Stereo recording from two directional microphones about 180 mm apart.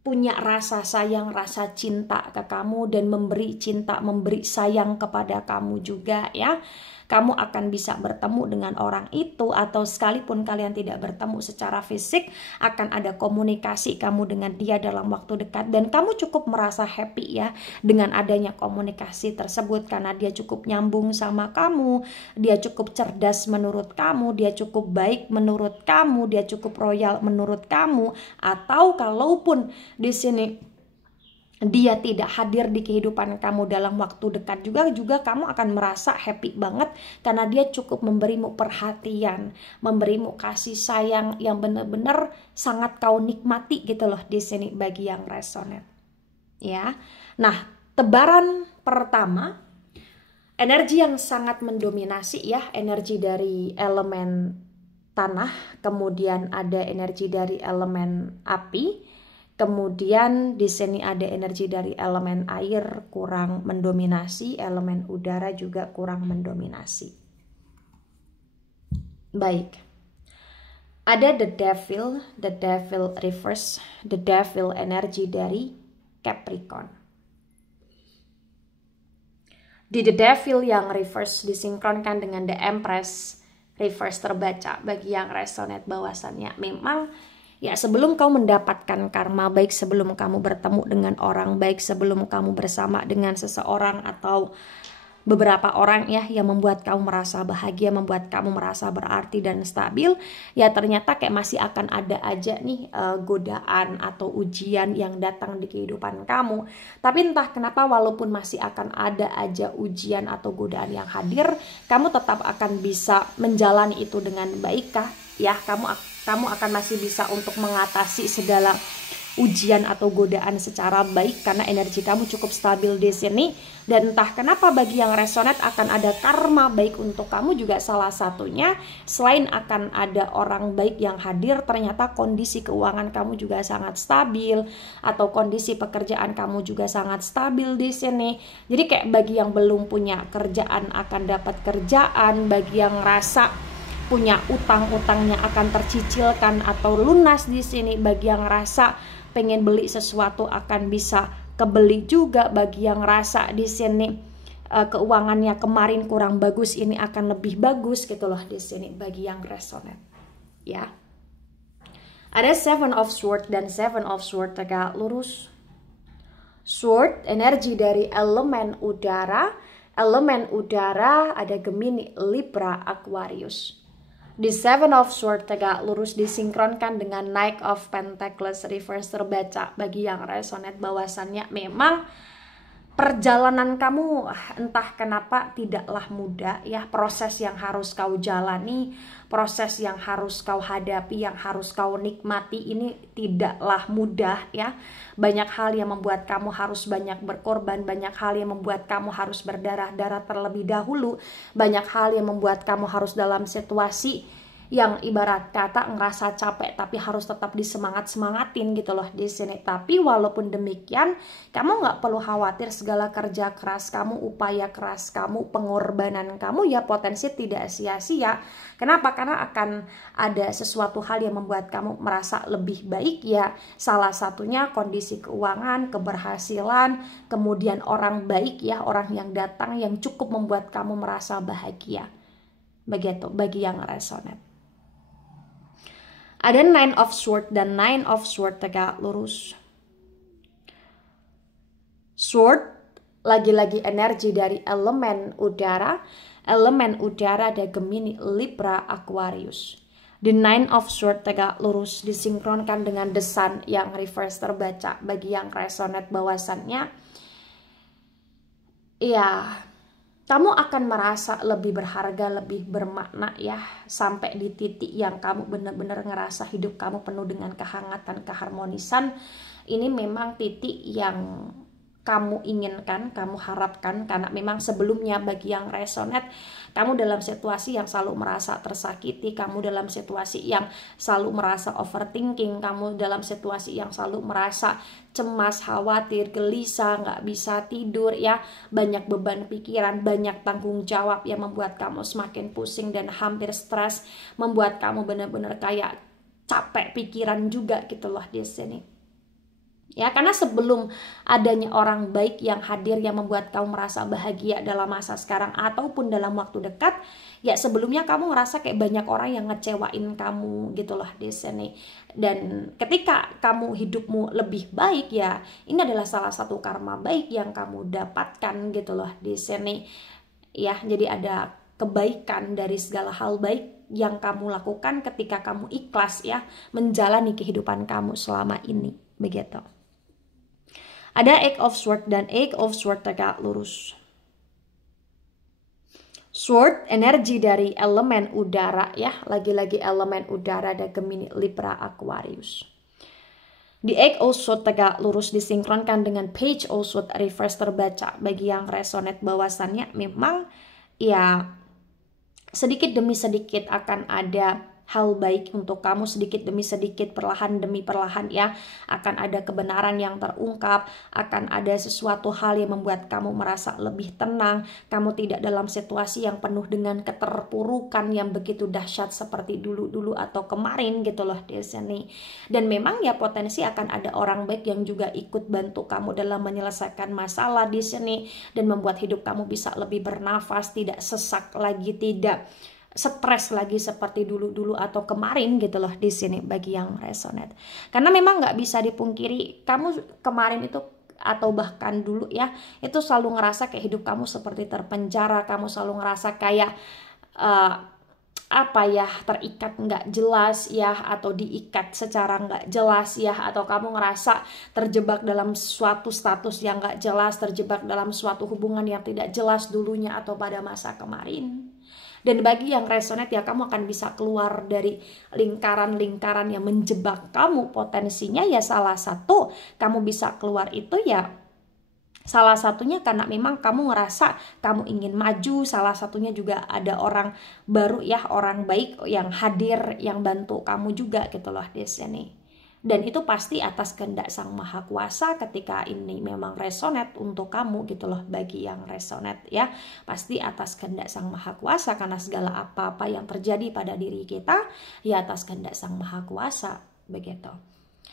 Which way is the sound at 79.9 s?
Centre (ahead or behind).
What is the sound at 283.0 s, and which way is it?
Speech, 25° left (ahead or behind).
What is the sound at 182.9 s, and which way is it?
A woman's voice, centre (ahead or behind).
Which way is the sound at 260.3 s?
20° left (ahead or behind).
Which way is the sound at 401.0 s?
30° left (ahead or behind).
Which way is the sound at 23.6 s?
35° left (ahead or behind).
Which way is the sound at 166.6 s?
15° left (ahead or behind).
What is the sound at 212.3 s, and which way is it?
A woman's voice, 20° left (ahead or behind).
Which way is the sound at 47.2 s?
35° left (ahead or behind).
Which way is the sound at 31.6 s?
35° left (ahead or behind).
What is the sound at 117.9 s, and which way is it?
Speech, 35° left (ahead or behind).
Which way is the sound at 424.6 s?
30° left (ahead or behind).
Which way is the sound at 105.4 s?
20° left (ahead or behind).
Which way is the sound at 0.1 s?
40° left (ahead or behind).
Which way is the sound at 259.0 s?
25° left (ahead or behind).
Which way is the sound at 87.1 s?
30° left (ahead or behind).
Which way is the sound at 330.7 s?
40° left (ahead or behind).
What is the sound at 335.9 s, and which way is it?
Speech, 35° left (ahead or behind).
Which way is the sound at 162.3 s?
35° left (ahead or behind).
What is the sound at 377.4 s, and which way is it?
A woman's voice, 30° left (ahead or behind).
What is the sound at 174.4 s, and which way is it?
A woman's voice, 10° right (ahead or behind).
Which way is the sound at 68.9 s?
25° left (ahead or behind).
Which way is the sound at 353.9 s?
30° left (ahead or behind).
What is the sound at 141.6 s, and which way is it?
A woman's voice, 30° left (ahead or behind).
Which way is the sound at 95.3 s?
45° left (ahead or behind).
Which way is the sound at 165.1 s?
10° left (ahead or behind).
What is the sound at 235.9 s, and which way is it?
Speech, 40° left (ahead or behind).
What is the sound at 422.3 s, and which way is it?
A woman's voice, 30° left (ahead or behind).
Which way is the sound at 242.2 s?
40° left (ahead or behind).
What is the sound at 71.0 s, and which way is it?
A woman's voice, 25° left (ahead or behind).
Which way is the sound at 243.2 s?
20° left (ahead or behind).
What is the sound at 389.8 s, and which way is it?
A woman's voice, 15° left (ahead or behind).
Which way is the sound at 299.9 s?
30° left (ahead or behind).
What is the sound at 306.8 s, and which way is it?
Speech, 30° left (ahead or behind).